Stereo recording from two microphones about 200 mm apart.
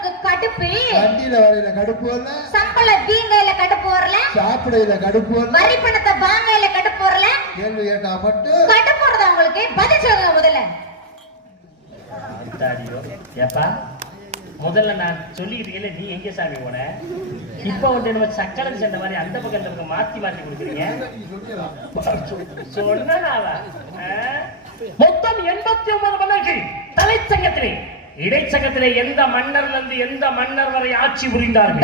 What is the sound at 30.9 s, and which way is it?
A man's voice, 50° left (ahead or behind).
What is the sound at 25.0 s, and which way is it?
A man's voice, 50° left (ahead or behind).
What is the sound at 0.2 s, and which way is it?
A woman's voice, 50° left (ahead or behind).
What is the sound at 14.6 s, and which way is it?
A woman's voice, 50° left (ahead or behind).